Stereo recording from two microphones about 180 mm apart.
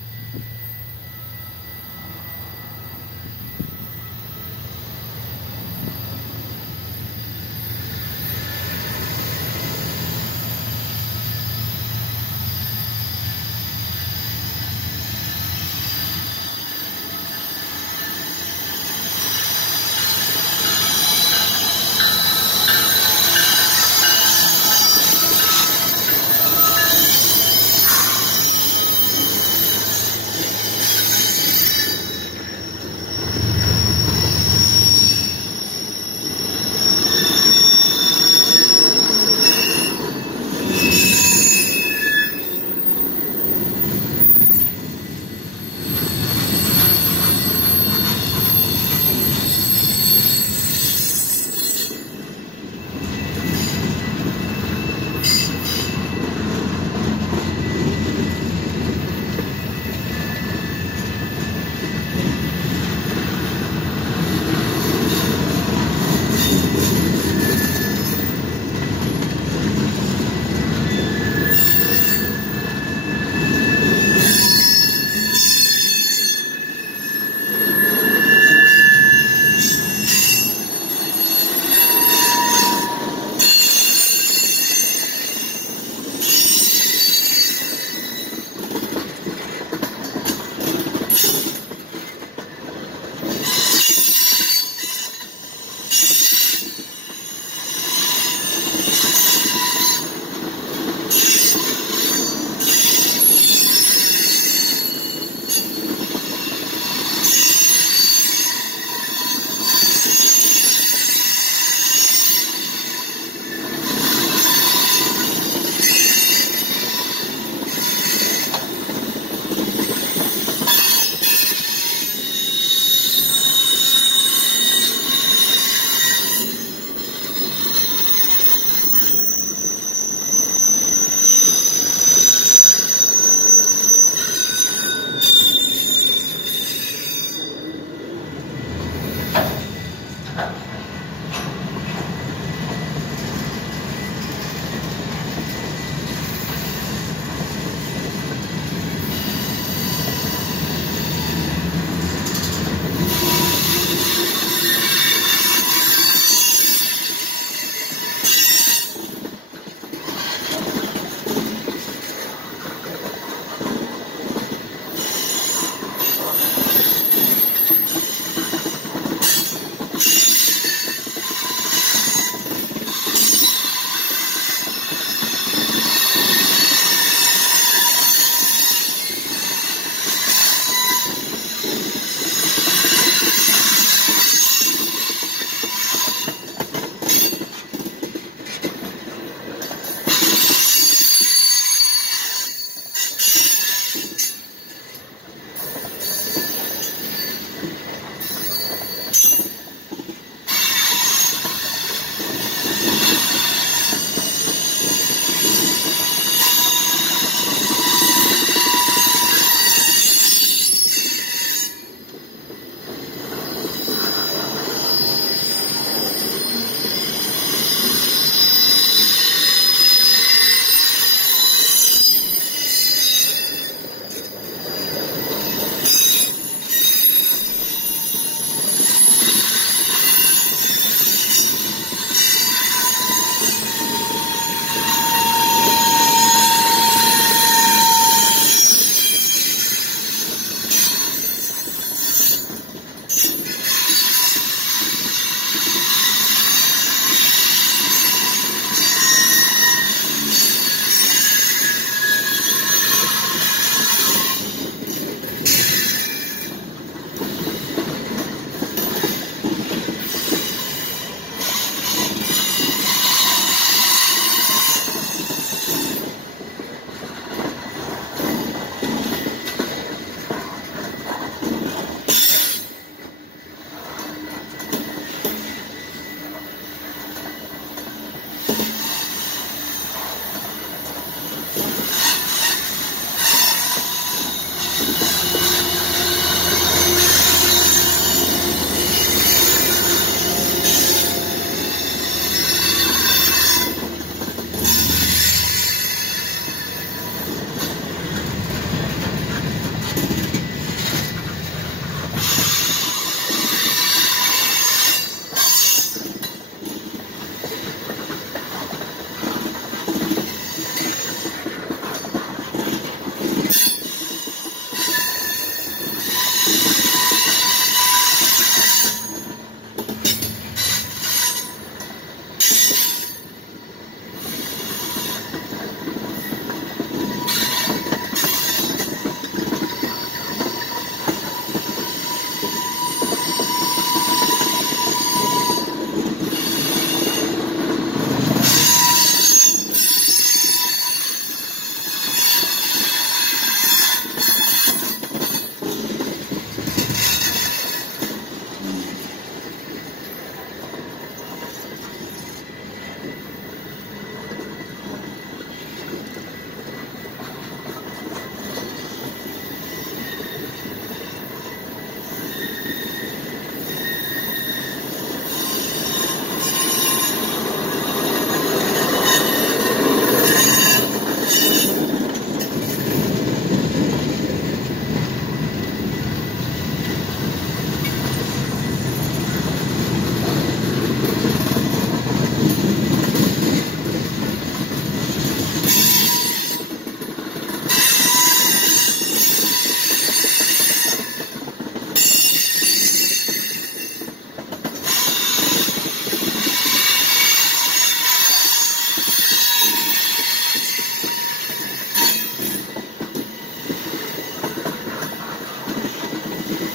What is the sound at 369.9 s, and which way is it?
Train wheels squealing, 5° right (ahead or behind).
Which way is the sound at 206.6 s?
5° left (ahead or behind).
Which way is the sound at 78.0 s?
10° right (ahead or behind).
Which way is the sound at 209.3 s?
25° right (ahead or behind).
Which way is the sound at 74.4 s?
55° right (ahead or behind).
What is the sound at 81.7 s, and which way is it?
Train, 5° right (ahead or behind).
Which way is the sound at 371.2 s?
35° right (ahead or behind).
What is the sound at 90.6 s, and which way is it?
Train, 35° right (ahead or behind).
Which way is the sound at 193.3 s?
40° right (ahead or behind).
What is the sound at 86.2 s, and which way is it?
Train, 40° right (ahead or behind).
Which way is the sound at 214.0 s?
10° right (ahead or behind).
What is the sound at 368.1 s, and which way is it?
Train, 5° left (ahead or behind).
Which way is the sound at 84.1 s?
55° right (ahead or behind).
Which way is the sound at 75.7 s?
55° right (ahead or behind).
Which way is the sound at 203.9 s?
45° left (ahead or behind).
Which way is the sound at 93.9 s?
50° right (ahead or behind).